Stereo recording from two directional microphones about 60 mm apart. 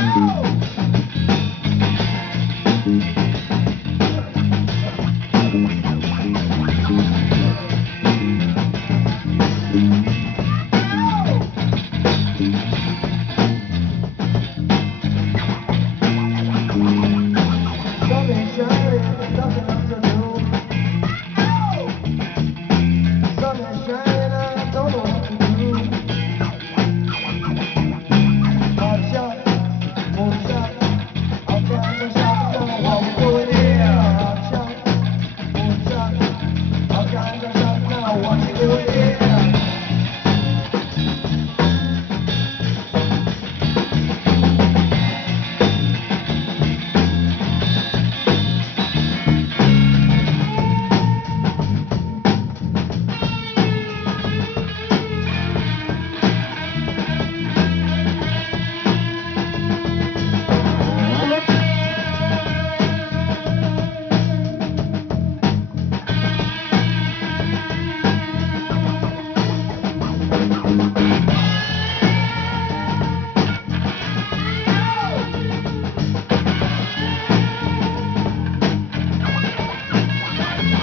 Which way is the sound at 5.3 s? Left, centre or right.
Left.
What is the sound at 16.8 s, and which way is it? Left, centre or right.
Music, left.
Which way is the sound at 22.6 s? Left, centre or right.
Left.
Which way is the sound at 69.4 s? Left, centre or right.
Left.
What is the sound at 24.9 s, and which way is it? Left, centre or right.
Music, left.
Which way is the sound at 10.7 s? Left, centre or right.
Left.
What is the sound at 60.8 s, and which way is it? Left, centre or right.
Music, left.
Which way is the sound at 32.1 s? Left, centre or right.
Left.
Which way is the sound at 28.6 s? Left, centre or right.
Left.